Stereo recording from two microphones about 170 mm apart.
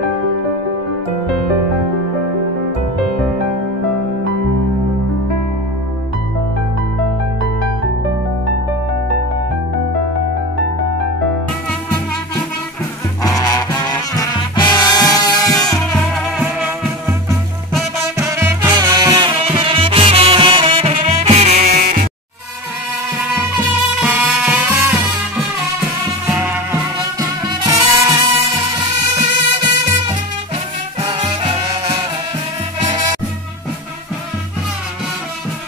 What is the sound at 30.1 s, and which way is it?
Music, 35° right (ahead or behind).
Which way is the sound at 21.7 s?
55° right (ahead or behind).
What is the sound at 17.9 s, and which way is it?
Music, 15° right (ahead or behind).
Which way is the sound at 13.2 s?
20° left (ahead or behind).